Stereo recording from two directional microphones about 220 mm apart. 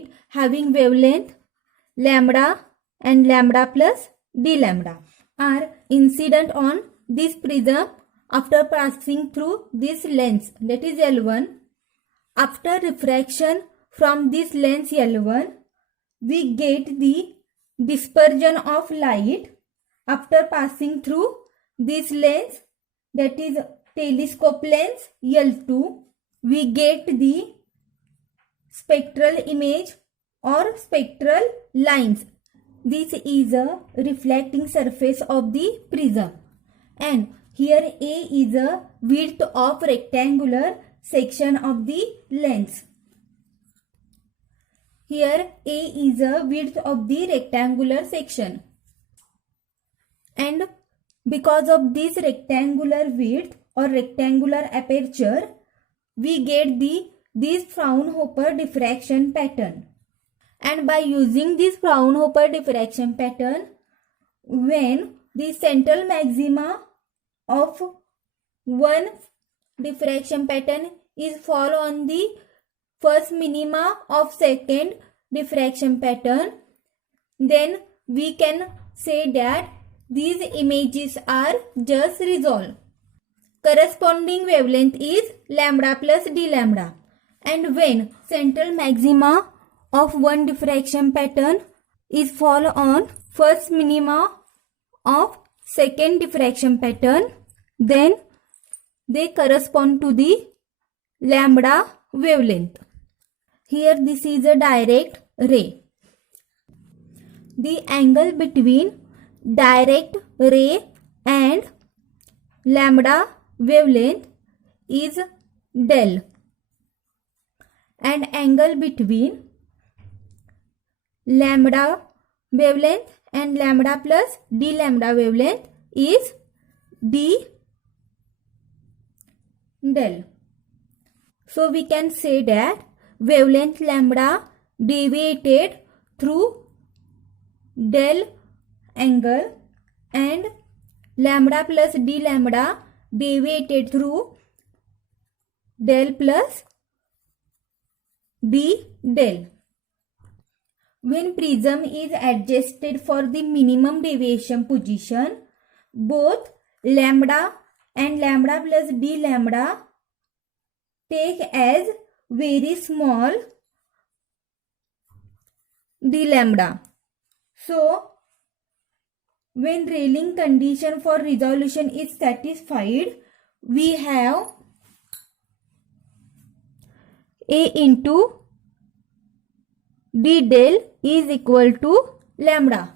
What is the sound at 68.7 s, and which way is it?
A woman's voice, 30° right (ahead or behind).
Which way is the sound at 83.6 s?
30° right (ahead or behind).